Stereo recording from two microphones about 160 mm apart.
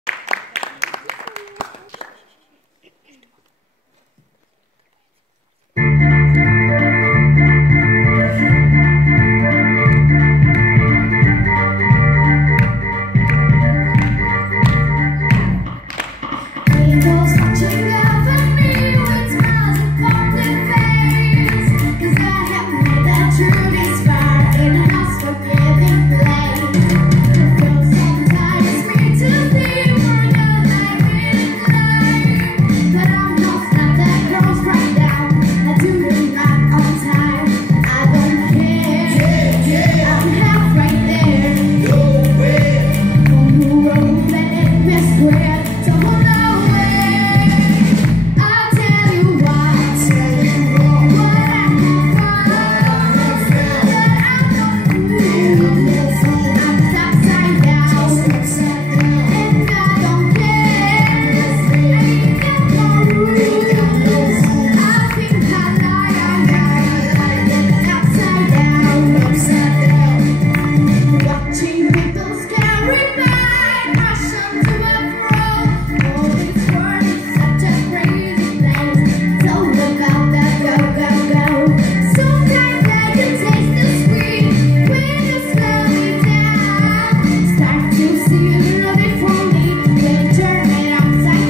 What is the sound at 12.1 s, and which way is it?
Music, 50° right (ahead or behind).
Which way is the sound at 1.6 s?
35° left (ahead or behind).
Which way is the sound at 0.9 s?
35° left (ahead or behind).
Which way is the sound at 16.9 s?
50° right (ahead or behind).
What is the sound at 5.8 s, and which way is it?
Organ, 50° right (ahead or behind).